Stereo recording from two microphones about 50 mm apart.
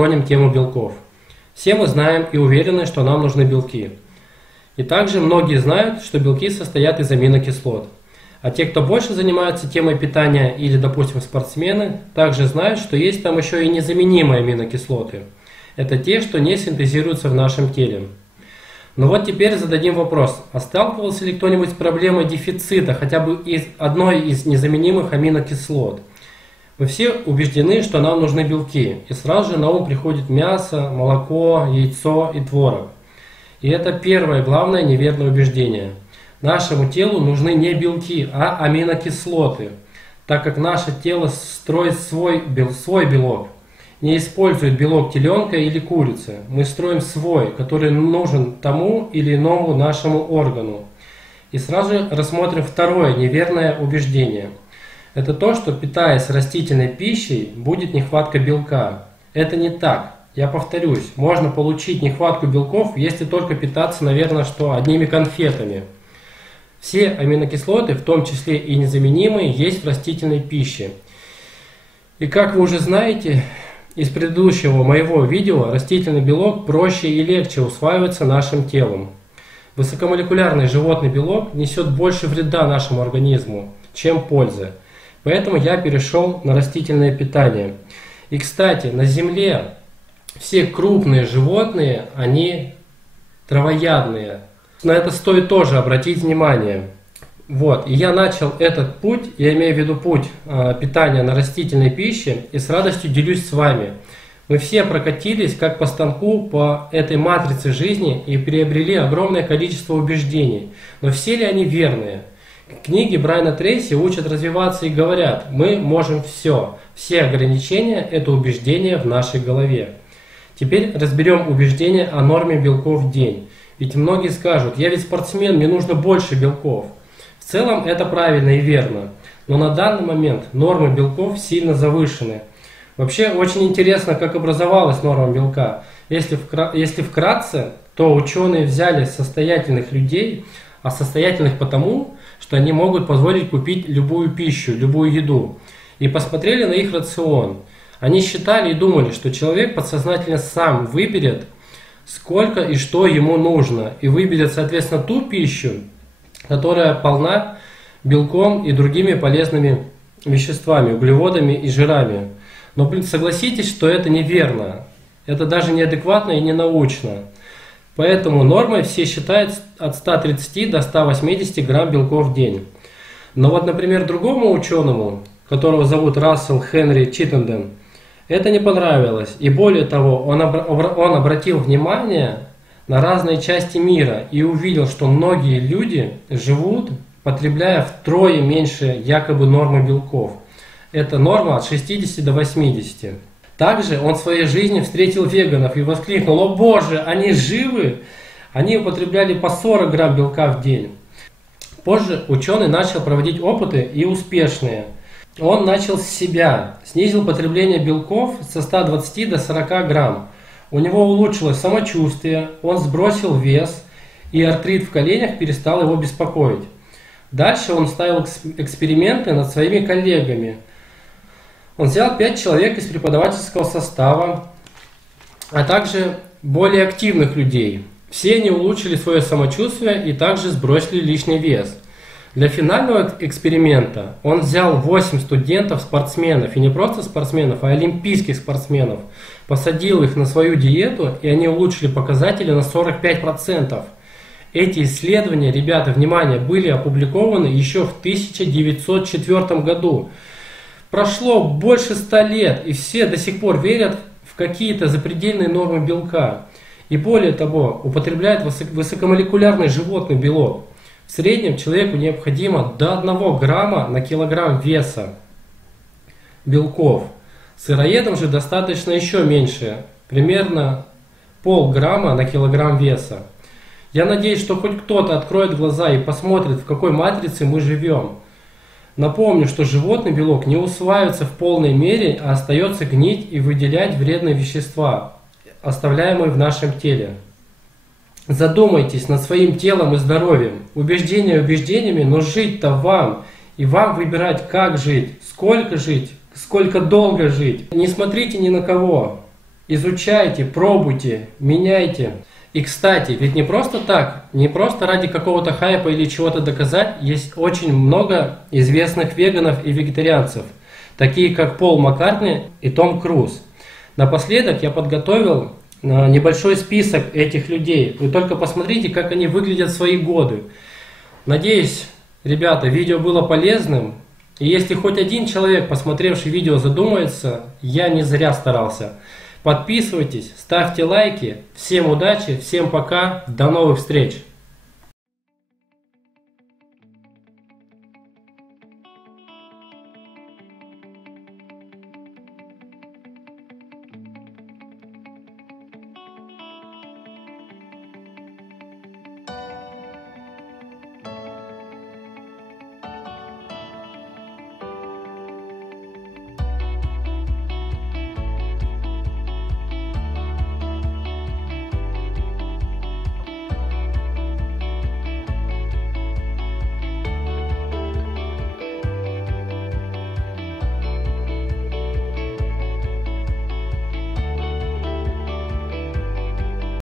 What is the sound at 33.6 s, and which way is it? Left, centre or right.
Speech, centre.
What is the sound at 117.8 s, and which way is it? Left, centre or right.
A man's voice, centre.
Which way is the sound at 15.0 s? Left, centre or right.
Centre.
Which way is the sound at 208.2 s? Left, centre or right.
Centre.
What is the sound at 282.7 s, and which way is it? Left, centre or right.
Speech, centre.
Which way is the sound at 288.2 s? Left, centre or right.
Centre.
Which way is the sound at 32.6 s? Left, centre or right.
Centre.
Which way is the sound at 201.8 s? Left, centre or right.
Centre.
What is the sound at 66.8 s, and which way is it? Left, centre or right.
Speech, centre.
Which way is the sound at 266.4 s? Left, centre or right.
Centre.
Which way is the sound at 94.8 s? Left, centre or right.
Centre.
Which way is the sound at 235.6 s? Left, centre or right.
Centre.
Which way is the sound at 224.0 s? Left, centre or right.
Centre.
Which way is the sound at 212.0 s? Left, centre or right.
Centre.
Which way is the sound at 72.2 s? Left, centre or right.
Centre.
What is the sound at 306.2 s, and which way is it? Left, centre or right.
Speech, centre.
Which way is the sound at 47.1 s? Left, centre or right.
Centre.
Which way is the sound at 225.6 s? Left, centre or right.
Centre.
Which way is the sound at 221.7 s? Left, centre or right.
Centre.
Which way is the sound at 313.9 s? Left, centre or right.
Centre.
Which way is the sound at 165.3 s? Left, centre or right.
Centre.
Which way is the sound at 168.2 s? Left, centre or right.
Centre.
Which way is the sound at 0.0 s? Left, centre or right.
Centre.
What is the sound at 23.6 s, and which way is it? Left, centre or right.
Speech, centre.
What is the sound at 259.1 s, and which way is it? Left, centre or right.
Speech, centre.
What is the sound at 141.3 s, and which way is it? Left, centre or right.
Speech, centre.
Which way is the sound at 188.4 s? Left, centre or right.
Centre.